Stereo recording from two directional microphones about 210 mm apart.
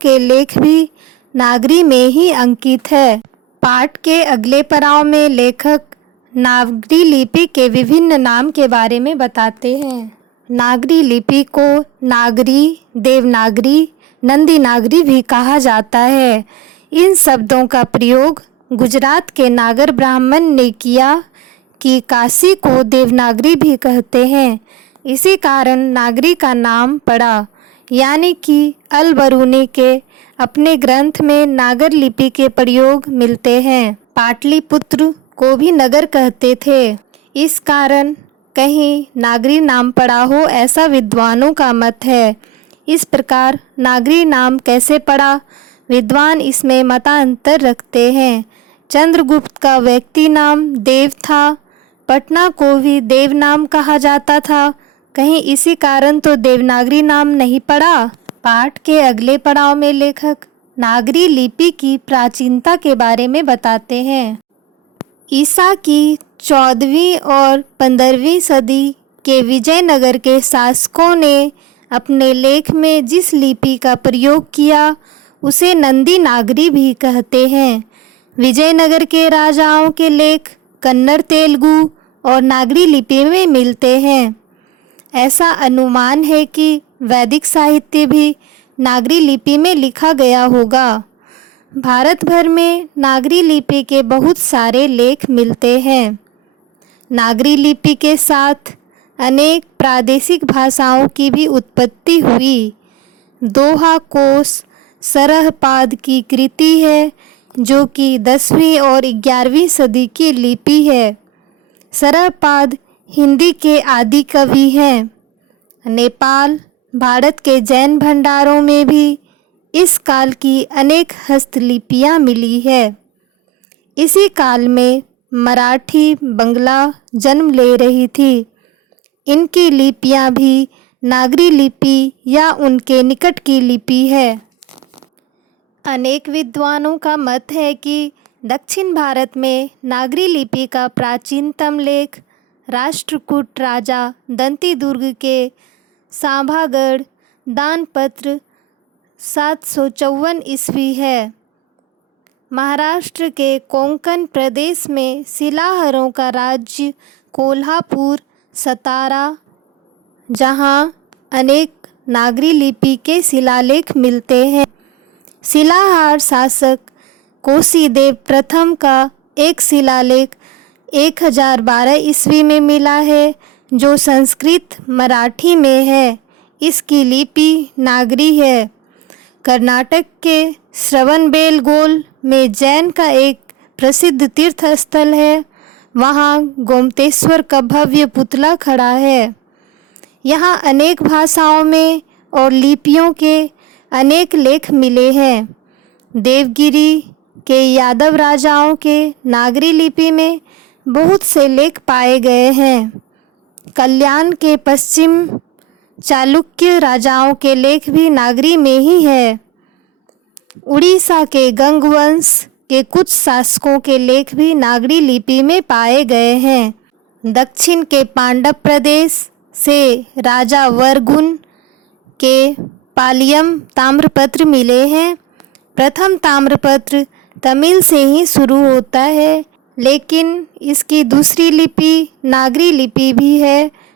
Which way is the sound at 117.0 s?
40° right (ahead or behind).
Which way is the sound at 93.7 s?
35° right (ahead or behind).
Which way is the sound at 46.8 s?
40° right (ahead or behind).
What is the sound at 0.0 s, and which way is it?
A woman's voice, 40° right (ahead or behind).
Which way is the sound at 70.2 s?
40° right (ahead or behind).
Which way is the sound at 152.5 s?
40° right (ahead or behind).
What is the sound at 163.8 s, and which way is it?
Speech, 40° right (ahead or behind).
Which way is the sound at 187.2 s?
45° right (ahead or behind).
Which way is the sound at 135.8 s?
35° right (ahead or behind).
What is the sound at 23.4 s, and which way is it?
Speech, 40° right (ahead or behind).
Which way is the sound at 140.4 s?
40° right (ahead or behind).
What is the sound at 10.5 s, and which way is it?
A woman's voice, 35° right (ahead or behind).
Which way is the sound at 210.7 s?
40° right (ahead or behind).